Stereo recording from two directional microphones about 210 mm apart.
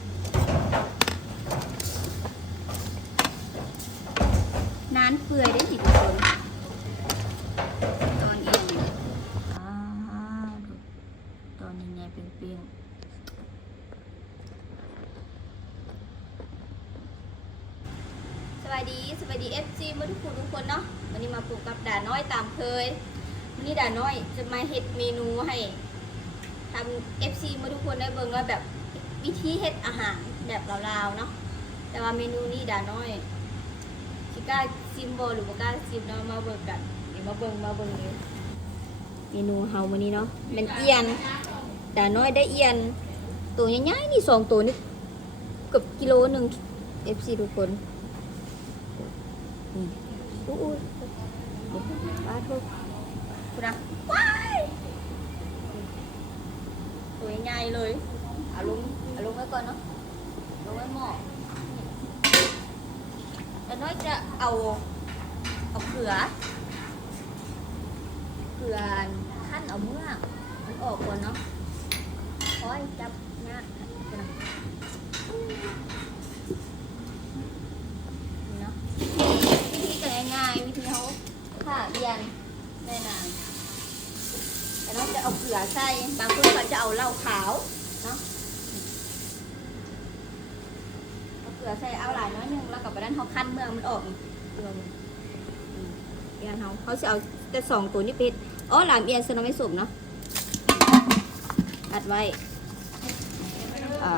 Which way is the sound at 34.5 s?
Centre (ahead or behind).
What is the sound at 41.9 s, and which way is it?
A woman's voice, 30° left (ahead or behind).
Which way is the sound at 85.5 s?
Centre (ahead or behind).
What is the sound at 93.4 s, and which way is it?
Speech, 5° right (ahead or behind).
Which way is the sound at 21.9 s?
Centre (ahead or behind).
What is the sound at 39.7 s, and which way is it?
A woman's voice, 30° left (ahead or behind).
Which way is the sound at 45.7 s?
20° left (ahead or behind).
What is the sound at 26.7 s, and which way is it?
A woman's voice, centre (ahead or behind).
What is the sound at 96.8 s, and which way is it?
A woman's voice, 15° left (ahead or behind).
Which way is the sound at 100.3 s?
5° right (ahead or behind).